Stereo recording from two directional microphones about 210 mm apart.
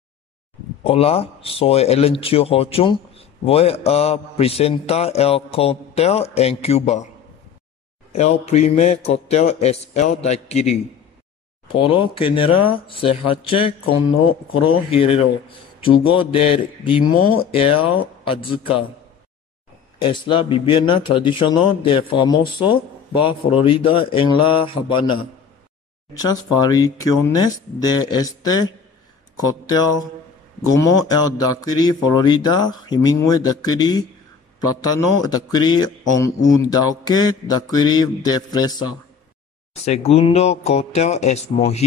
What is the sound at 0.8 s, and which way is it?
Speech, 30° left (ahead or behind).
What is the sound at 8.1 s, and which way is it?
A man's voice, 30° left (ahead or behind).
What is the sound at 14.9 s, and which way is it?
Speech, 25° left (ahead or behind).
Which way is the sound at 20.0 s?
25° left (ahead or behind).